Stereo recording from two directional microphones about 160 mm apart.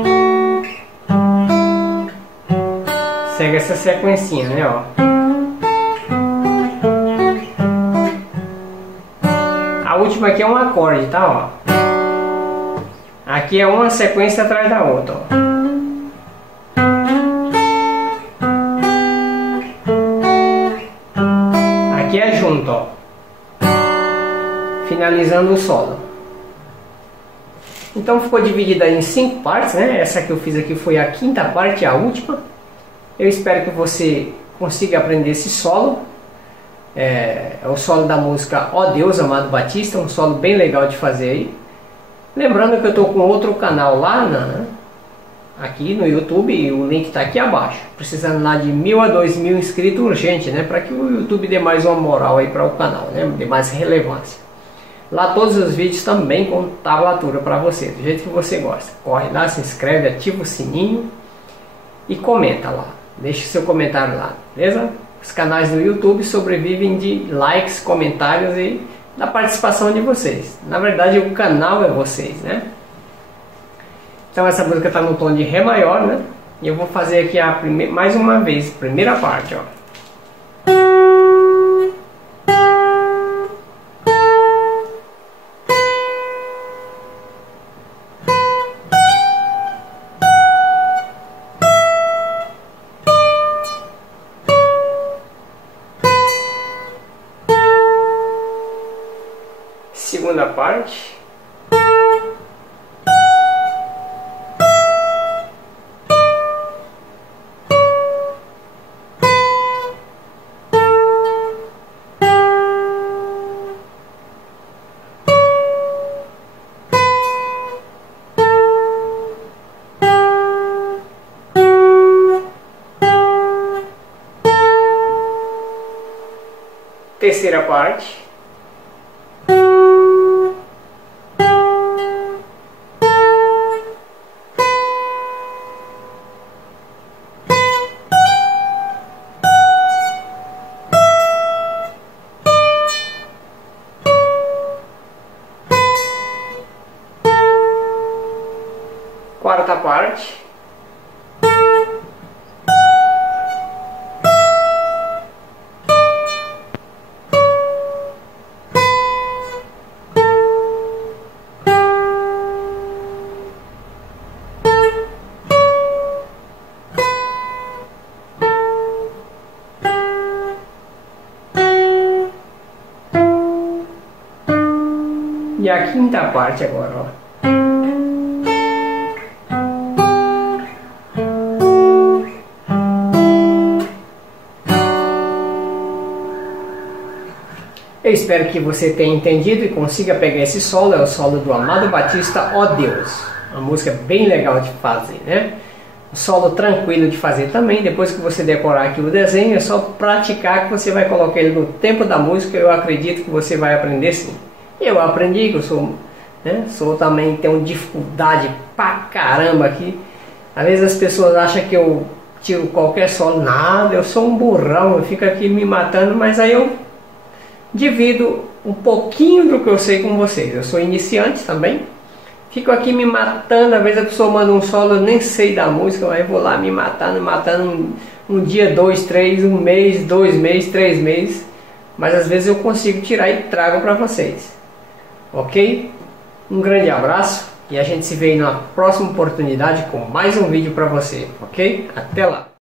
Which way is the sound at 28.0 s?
10° left (ahead or behind).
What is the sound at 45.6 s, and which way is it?
A man's voice, 5° left (ahead or behind).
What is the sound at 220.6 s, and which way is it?
Speech, 10° left (ahead or behind).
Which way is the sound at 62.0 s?
10° left (ahead or behind).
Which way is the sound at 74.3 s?
10° left (ahead or behind).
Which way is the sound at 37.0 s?
10° left (ahead or behind).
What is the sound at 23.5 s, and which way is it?
Guitar, 15° left (ahead or behind).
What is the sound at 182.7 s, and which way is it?
Guitar, 15° left (ahead or behind).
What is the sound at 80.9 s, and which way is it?
Music, 15° left (ahead or behind).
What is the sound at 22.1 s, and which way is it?
Speech, 5° left (ahead or behind).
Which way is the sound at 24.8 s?
10° left (ahead or behind).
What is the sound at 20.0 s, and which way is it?
Guitar, 10° left (ahead or behind).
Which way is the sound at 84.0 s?
25° left (ahead or behind).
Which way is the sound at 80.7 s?
30° left (ahead or behind).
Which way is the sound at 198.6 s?
10° left (ahead or behind).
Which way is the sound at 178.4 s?
5° left (ahead or behind).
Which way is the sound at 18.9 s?
30° left (ahead or behind).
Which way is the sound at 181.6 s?
15° left (ahead or behind).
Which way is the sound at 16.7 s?
15° left (ahead or behind).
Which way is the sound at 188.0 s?
10° left (ahead or behind).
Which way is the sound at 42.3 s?
10° left (ahead or behind).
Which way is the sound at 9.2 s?
10° left (ahead or behind).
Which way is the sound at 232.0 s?
10° left (ahead or behind).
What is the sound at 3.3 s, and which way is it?
Music, 10° left (ahead or behind).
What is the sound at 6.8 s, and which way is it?
Guitar, 15° left (ahead or behind).